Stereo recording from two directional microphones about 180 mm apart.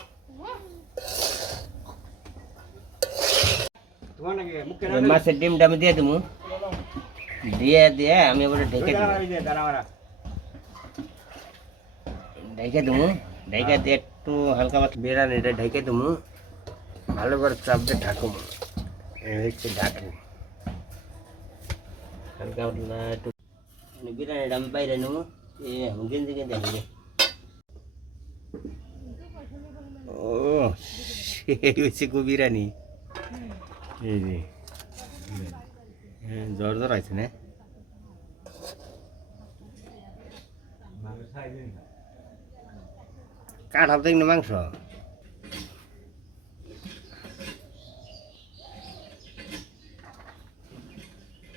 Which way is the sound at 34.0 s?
55° right (ahead or behind).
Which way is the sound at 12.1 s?
45° right (ahead or behind).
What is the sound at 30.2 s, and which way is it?
Speech, 50° right (ahead or behind).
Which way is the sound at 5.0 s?
40° right (ahead or behind).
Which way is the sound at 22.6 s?
5° right (ahead or behind).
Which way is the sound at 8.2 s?
50° right (ahead or behind).